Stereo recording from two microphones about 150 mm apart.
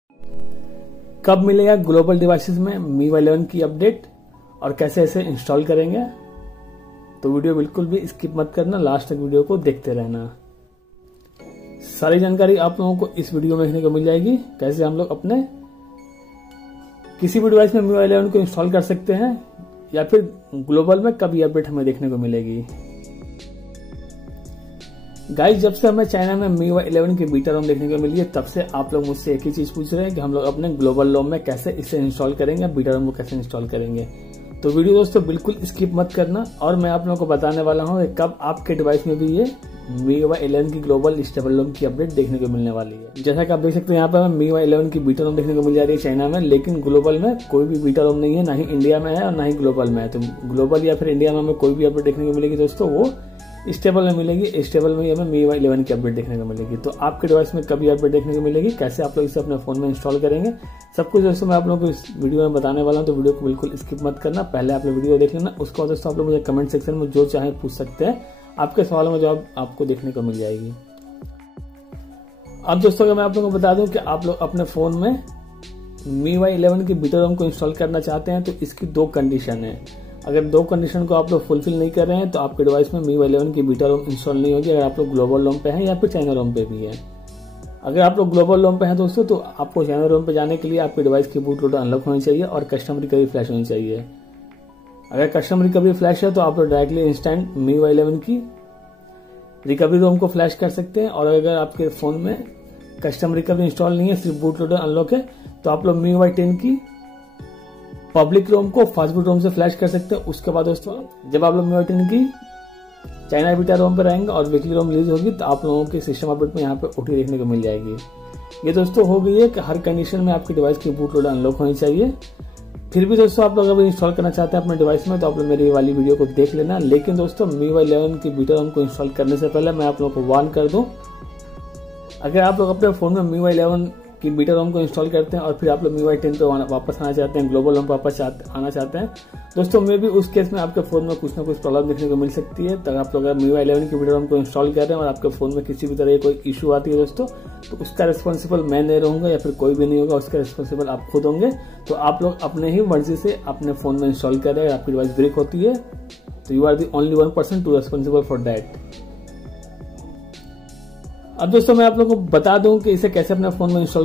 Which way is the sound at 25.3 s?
25° left (ahead or behind).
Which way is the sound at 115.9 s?
25° left (ahead or behind).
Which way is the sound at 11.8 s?
30° left (ahead or behind).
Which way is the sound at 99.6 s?
20° left (ahead or behind).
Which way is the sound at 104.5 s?
25° left (ahead or behind).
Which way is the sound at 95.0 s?
20° left (ahead or behind).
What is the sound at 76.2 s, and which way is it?
Speech, 20° left (ahead or behind).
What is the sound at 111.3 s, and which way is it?
Speech, 20° left (ahead or behind).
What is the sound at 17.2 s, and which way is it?
Speech, 20° left (ahead or behind).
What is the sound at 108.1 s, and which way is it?
Speech, 20° left (ahead or behind).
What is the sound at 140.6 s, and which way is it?
Speech, 20° left (ahead or behind).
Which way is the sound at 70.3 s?
Centre (ahead or behind).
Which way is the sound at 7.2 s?
15° left (ahead or behind).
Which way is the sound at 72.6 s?
25° left (ahead or behind).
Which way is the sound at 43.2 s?
30° left (ahead or behind).